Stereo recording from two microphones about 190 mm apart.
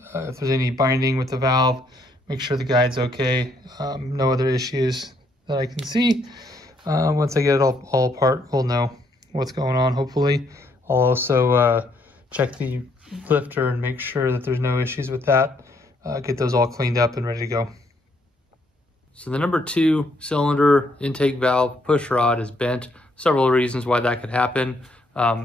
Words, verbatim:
Uh, if there's any binding with the valve, make sure the guide's okay. Um, no other issues that I can see. Uh, once I get it all, all apart, we'll know what's going on, hopefully. I'll also uh, check the lifter and make sure that there's no issues with that. Uh, get those all cleaned up and ready to go. So the number two cylinder intake valve push rod is bent. Several reasons why that could happen. Um,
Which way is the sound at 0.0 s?
15° right (ahead or behind).